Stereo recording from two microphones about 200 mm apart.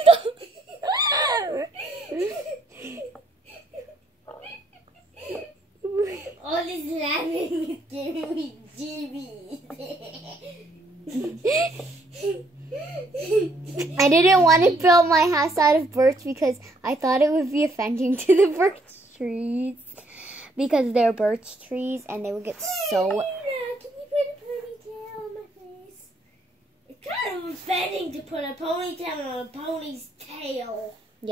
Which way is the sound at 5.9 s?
15° right (ahead or behind).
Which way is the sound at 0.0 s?
25° right (ahead or behind).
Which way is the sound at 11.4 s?
15° right (ahead or behind).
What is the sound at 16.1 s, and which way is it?
A woman's voice, 15° right (ahead or behind).